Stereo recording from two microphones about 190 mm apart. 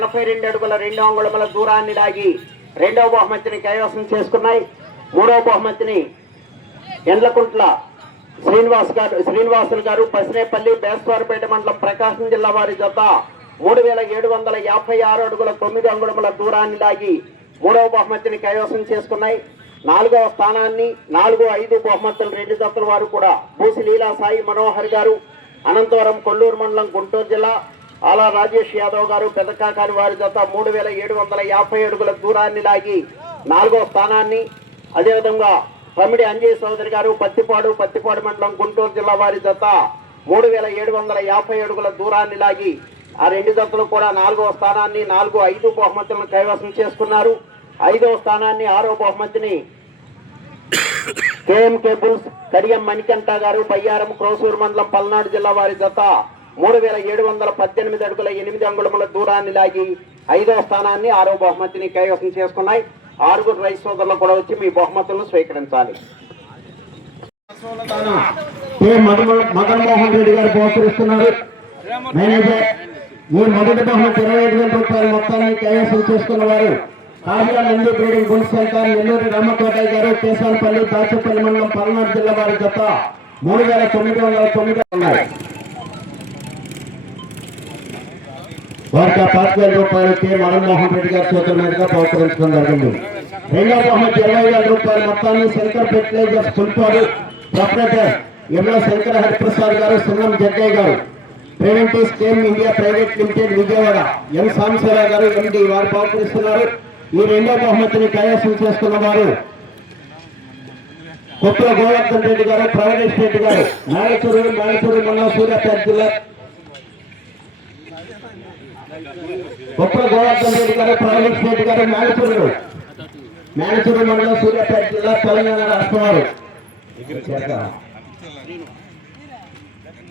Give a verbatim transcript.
నలభై రెండు అడుగుల రెండు అంగుళముల దూరాన్ని లాగి రెండవ బహుమతిని కైవసం చేసుకున్నాయి. మూడవ బహుమతిని ఎండ్లకుంట్ల శ్రీనివాస్ గారు శ్రీనివాసులు గారు పసినేపల్లి బేస్తవారిపేట మండలం ప్రకాశం జిల్లా వారి జత మూడు వేల ఏడు వందల యాభై ఆరు అడుగుల తొమ్మిది అంగుళముల దూరాన్ని లాగి మూడవ బహుమతిని కైవసం చేసుకున్నాయి. నాలుగవ స్థానాన్ని నాలుగు ఐదు బహుమతులు రెండు జతల వారు కూడా బూసి లీలా సాయి మనోహర్ గారు అనంతవరం కొల్లూరు మండలం గుంటూరు జిల్లా, ఆలా రాజేష్ యాదవ్ గారు పెదకాకాని వారి జత మూడు వేల ఏడు వందల యాభై అడుగుల దూరాన్ని లాగి నాలుగవ స్థానాన్ని, అదేవిధంగా పమిడి అంజయ్ చౌదరి గారు పత్తిపాడు పత్తిపాడు మండలం గుంటూరు జిల్లా వారి జత మూడు వేల ఏడు వందల యాభై అడుగుల దూరాన్ని లాగి ఆ రెండు జతలు కూడా నాలుగవ స్థానాన్ని నాలుగు ఐదు బహుమతులను కైవసం చేసుకున్నారు. ఐదవ స్థానాన్ని ఆరో బహుమతిని కేఎం కేబుల్స్ కడియం మణికంఠ గారు బయ్యారం క్రోసూరు మండలం పల్నాడు జిల్లా వారి జత మూడు వేల ఏడు వందల పద్దెనిమిది అడుగుల ఎనిమిది అంగుళముల దూరాన్ని లాగి ఐదవ స్థానాన్ని ఆరో బహుమతిని కైవసం చేసుకున్నాయి. ఆరుగురు రైతు సోదరులు కూడా వచ్చి మీ బహుమతులను స్వీకరించాలి. మదన్ మోహన్ రెడ్డి గారు బహుకరిస్తున్నారు. మేనేజర్ ఈ మొదటి బహుమతి ఇరవై ఐదు వేల రూపాయల మొత్తాన్ని కైవసం చేసుకున్న వారు Kavya Nandi breeding bull centre Nellore Ramakotaiah గారు కేశాలపల్లి దాచేపల్లి మండలం పల్నాడు జిల్లా వారి జత మూడు వేల తొమ్మిది వందల తొమ్మిది ఉన్నాయి. వారికి పాతిక వేల రూపాయలకి మదన్ మోహన్ రెడ్డి గారి చేతుల మీదుగా బహుకరించడం జరిగింది. రెండవ బహుమతి ఇరవై వేల రూపాయల మొత్తాన్ని Shankar fertilisers పుల్పాడు proprietor MA Shankara Hariprasad గారు సున్నం జగ్గయ్య గారు preventive scheme India private limited Vijayawada ఎం సాంబశివరావు గారు ఎండి వారు బహుకరిస్తున్నారు. ఈ రెండో బహుమతిని కైవసం చేసుకున్న వారు కొత్త గోవర్ధన్ రెడ్డి గారు ప్రైవేట్ రెడ్డి గారు నాగచూరు నాగచూరు మండలం సూర్యాపేట జిల్లా, కొత్త గోవర్ధన్ రెడ్డి గారు ప్రైవేట్ రెడ్డి గారు నాగచూరు నాగచూరు మండలం సూర్యాపేట జిల్లా తెలంగాణ రాష్ట్రం వారు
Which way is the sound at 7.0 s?
40° right (ahead or behind).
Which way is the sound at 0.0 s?
40° right (ahead or behind).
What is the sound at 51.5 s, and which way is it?
A man's voice, 40° right (ahead or behind).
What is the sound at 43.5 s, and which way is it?
Speech, 40° right (ahead or behind).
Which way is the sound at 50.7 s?
5° right (ahead or behind).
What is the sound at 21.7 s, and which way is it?
A man's voice, 40° right (ahead or behind).